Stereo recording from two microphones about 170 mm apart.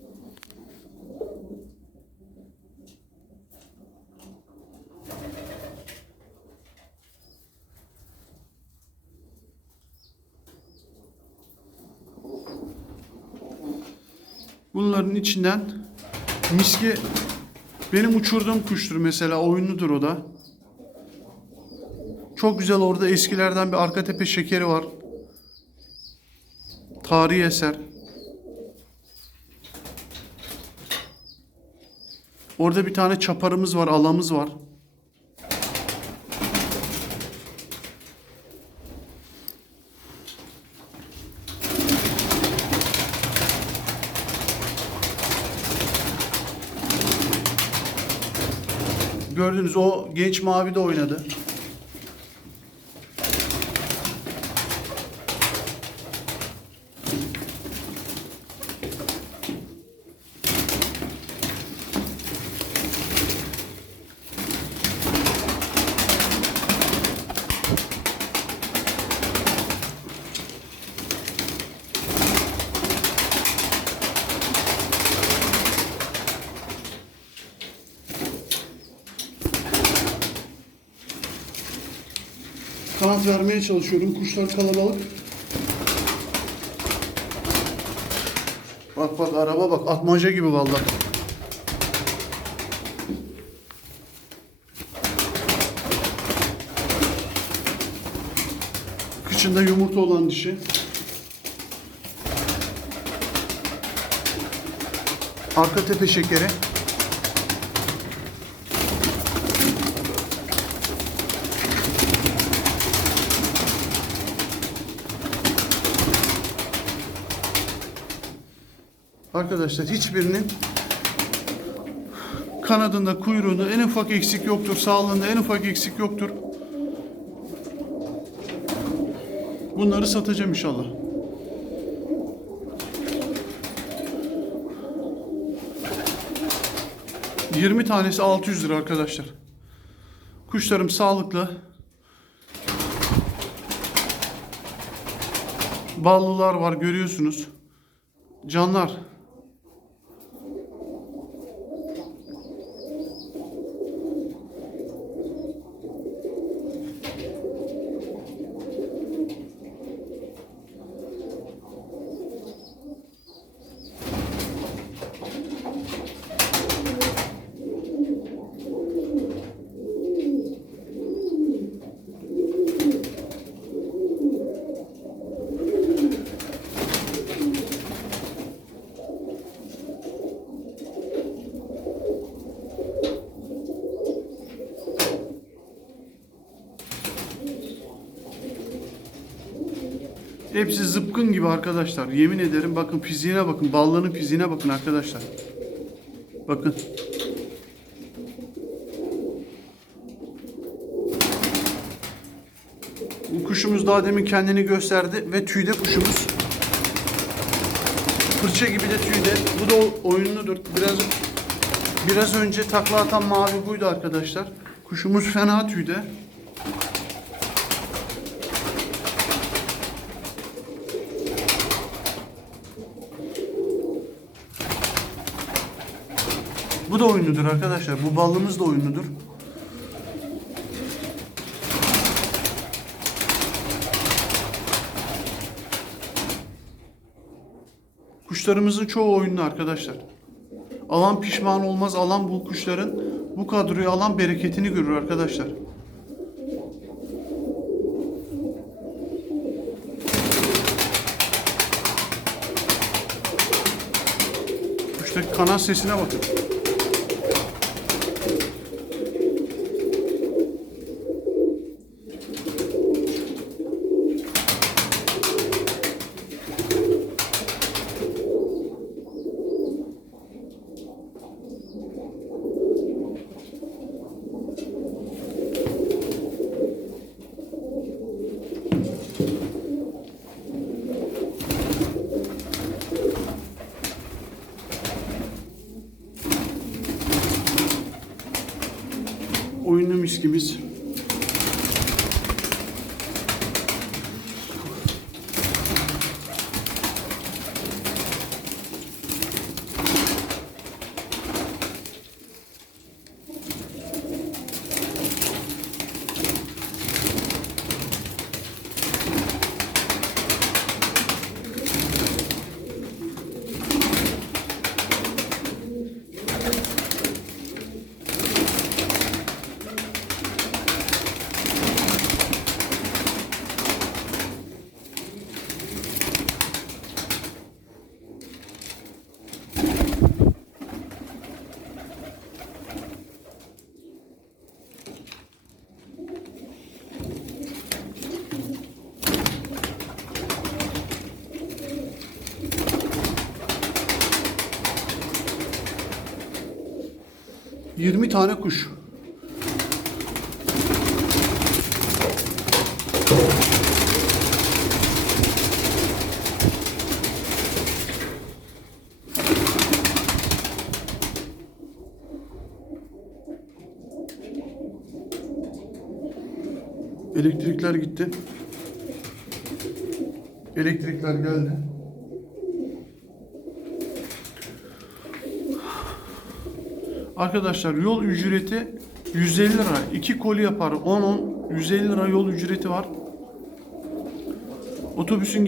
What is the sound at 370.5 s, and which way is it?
Speech, 10° right (ahead or behind).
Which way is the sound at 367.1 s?
5° right (ahead or behind).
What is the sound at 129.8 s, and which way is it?
A man's voice, 5° left (ahead or behind).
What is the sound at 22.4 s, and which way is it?
A man's voice, 15° right (ahead or behind).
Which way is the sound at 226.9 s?
10° right (ahead or behind).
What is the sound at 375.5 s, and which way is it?
Bird, 10° right (ahead or behind).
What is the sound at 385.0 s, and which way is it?
Speech, 10° right (ahead or behind).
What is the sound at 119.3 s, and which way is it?
Speech, 25° right (ahead or behind).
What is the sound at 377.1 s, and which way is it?
Speech, 10° right (ahead or behind).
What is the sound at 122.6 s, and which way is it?
A man's voice, 10° right (ahead or behind).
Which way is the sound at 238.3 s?
Centre (ahead or behind).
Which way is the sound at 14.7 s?
10° right (ahead or behind).